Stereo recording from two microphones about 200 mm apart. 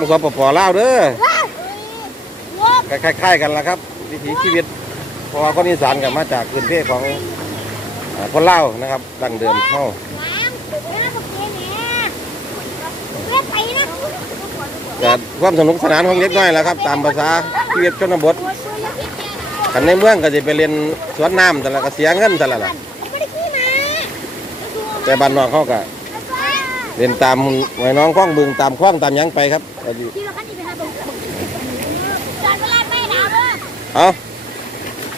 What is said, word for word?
สปป.ลาวเด้อคล้ายๆกันละครับวิถีชีวิตเพราะว่าคนอีสานกับมาจากพื้นที่ของคนลาวนะครับดั้งเดิมเขาแต่ความสนุกสนานของเล็กน้อยแล้วครับตามภาษาชีวิตชนบทกันในเมืองก็จะไปเรียนสวนน้ำแต่ละก็เสียเงินแต่ละล่ะแต่บ้านนอกเขาก็เรียนตามหอยน้องคล้องบึงตามคล้องตามยังไปครับเอา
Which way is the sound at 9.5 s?
30° left (ahead or behind).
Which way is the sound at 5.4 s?
10° left (ahead or behind).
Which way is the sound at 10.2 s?
25° left (ahead or behind).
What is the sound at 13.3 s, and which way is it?
Speech, 25° left (ahead or behind).